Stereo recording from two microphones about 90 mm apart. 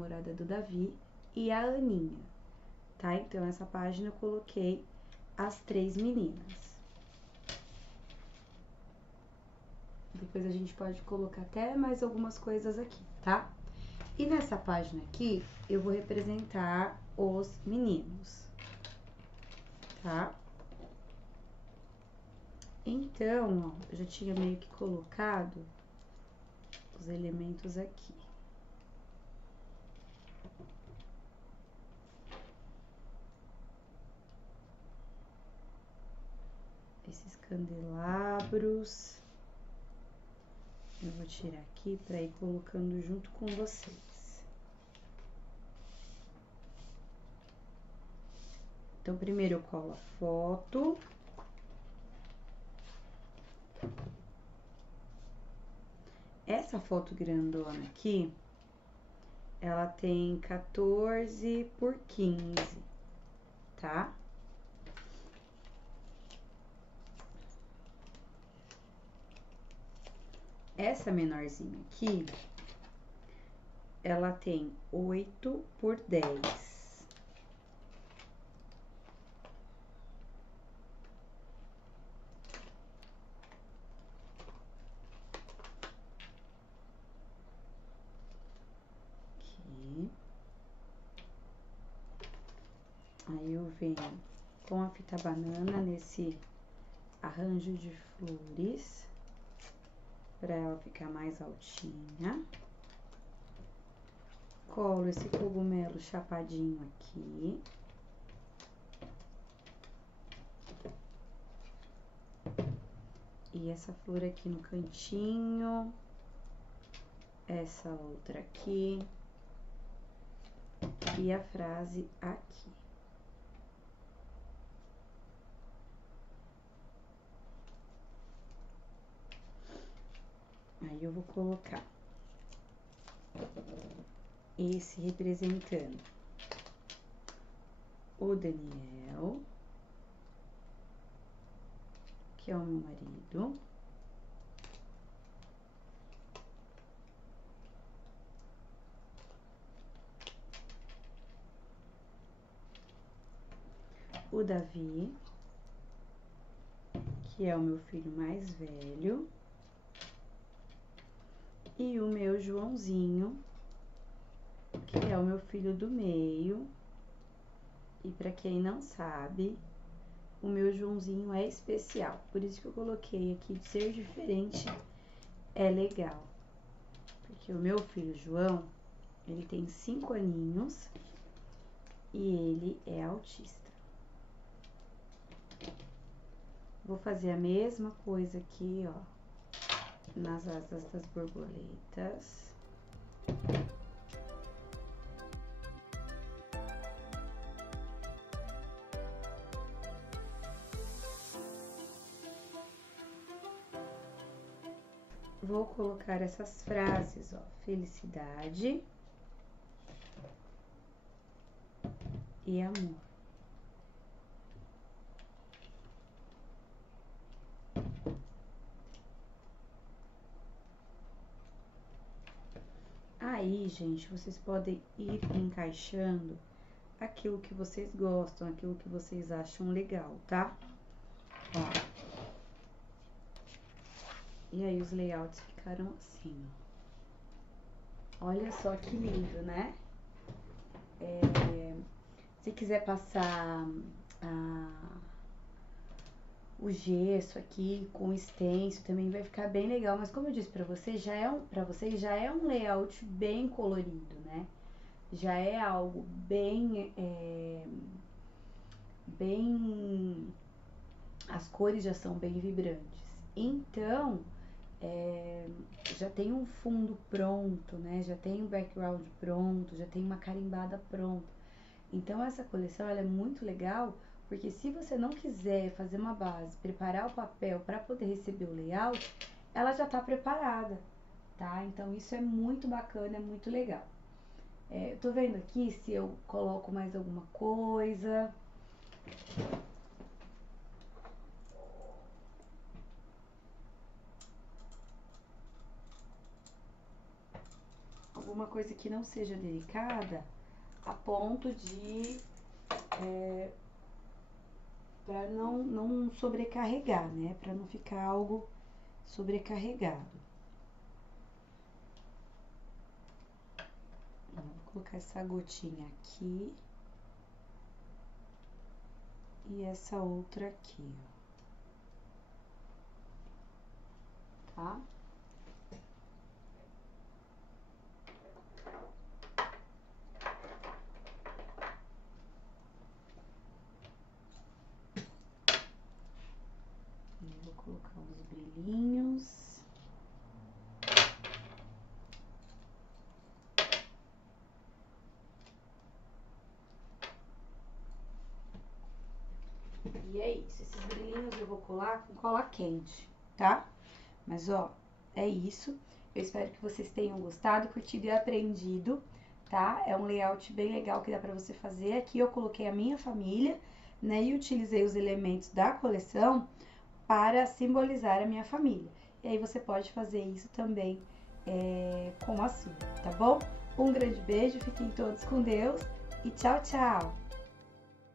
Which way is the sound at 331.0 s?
25° right (ahead or behind).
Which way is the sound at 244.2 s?
Centre (ahead or behind).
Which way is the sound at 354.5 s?
Centre (ahead or behind).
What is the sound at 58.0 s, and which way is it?
Speech, centre (ahead or behind).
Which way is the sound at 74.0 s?
5° right (ahead or behind).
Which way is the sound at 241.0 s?
10° right (ahead or behind).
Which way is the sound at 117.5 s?
Centre (ahead or behind).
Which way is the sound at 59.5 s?
5° right (ahead or behind).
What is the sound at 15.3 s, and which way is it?
Speech, 30° left (ahead or behind).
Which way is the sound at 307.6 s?
5° right (ahead or behind).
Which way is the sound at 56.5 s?
Centre (ahead or behind).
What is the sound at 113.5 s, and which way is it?
Speech, centre (ahead or behind).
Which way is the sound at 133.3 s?
15° left (ahead or behind).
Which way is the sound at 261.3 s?
5° right (ahead or behind).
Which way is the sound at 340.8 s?
20° right (ahead or behind).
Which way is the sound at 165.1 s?
Centre (ahead or behind).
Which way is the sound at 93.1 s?
Centre (ahead or behind).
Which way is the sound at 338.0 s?
15° right (ahead or behind).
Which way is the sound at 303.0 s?
20° right (ahead or behind).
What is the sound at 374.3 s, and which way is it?
A woman's voice, 5° right (ahead or behind).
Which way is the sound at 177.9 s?
5° right (ahead or behind).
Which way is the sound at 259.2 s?
5° right (ahead or behind).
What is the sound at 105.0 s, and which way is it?
Speech, centre (ahead or behind).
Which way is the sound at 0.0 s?
10° right (ahead or behind).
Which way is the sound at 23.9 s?
5° right (ahead or behind).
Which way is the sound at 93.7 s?
5° left (ahead or behind).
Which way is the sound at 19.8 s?
15° left (ahead or behind).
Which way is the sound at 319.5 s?
Centre (ahead or behind).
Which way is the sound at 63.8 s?
Centre (ahead or behind).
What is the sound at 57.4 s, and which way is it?
Speech, 20° left (ahead or behind).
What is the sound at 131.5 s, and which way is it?
Speech, 5° right (ahead or behind).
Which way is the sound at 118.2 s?
Centre (ahead or behind).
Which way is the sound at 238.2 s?
Centre (ahead or behind).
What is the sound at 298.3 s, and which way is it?
Speech, 10° right (ahead or behind).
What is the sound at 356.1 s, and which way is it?
A woman's voice, 10° right (ahead or behind).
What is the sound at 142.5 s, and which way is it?
A woman's voice, centre (ahead or behind).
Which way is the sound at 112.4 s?
10° left (ahead or behind).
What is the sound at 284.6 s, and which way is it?
Speech, 10° right (ahead or behind).